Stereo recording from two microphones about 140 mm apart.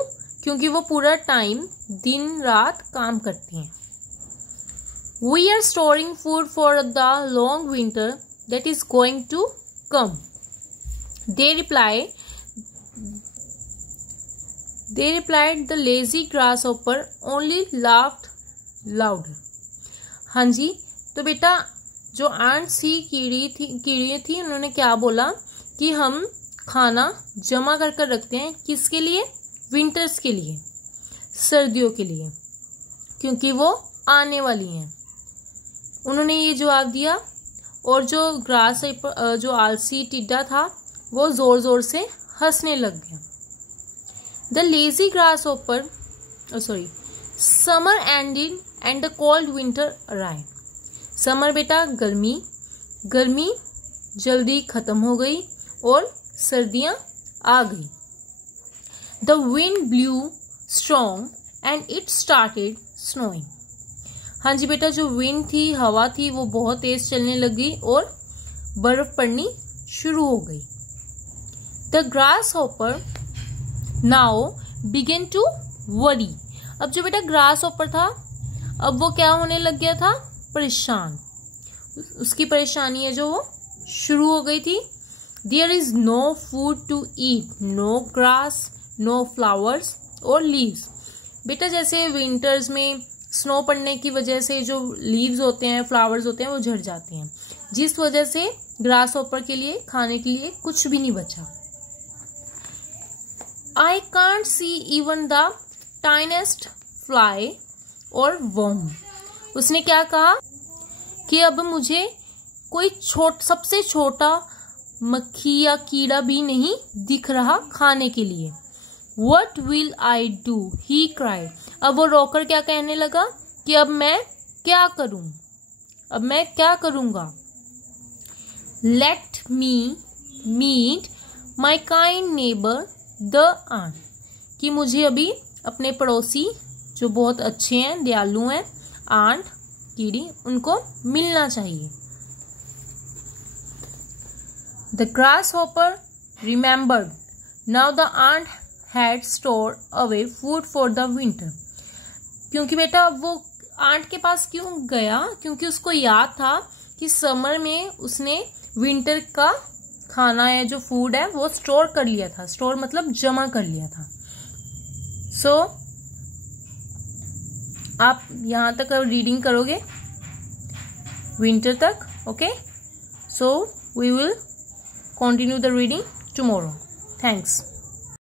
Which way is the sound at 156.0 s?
35° left (ahead or behind).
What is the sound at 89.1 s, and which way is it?
A woman's voice, 35° left (ahead or behind).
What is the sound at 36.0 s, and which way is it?
A woman's voice, 25° left (ahead or behind).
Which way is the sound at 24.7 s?
25° left (ahead or behind).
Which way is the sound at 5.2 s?
25° left (ahead or behind).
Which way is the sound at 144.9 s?
25° left (ahead or behind).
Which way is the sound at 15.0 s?
30° left (ahead or behind).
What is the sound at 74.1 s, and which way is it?
A woman's voice, 35° left (ahead or behind).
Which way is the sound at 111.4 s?
30° left (ahead or behind).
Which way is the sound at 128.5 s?
35° left (ahead or behind).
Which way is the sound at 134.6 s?
30° left (ahead or behind).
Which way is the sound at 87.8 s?
30° left (ahead or behind).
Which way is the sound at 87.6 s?
20° left (ahead or behind).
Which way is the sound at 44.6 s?
30° left (ahead or behind).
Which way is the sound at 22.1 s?
25° left (ahead or behind).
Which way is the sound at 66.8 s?
30° left (ahead or behind).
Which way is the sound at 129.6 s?
40° left (ahead or behind).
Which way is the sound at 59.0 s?
30° left (ahead or behind).